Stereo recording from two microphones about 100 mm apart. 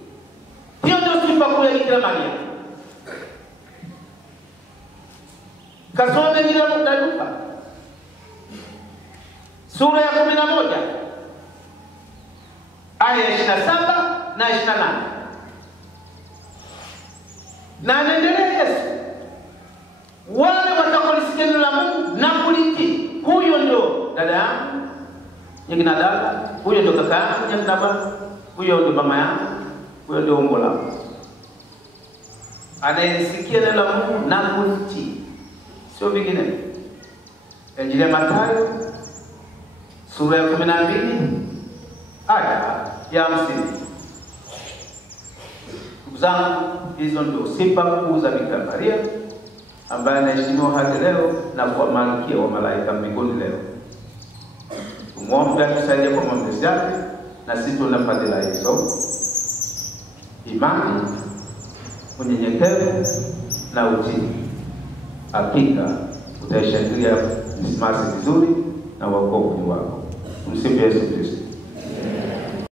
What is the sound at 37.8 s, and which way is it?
A man's voice, 20° left (ahead or behind).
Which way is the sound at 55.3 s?
20° left (ahead or behind).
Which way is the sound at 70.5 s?
20° left (ahead or behind).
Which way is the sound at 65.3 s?
20° left (ahead or behind).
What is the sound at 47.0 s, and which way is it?
A man's voice, 20° left (ahead or behind).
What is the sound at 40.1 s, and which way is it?
A man's voice, 20° left (ahead or behind).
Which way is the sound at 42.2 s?
20° left (ahead or behind).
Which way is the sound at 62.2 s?
20° left (ahead or behind).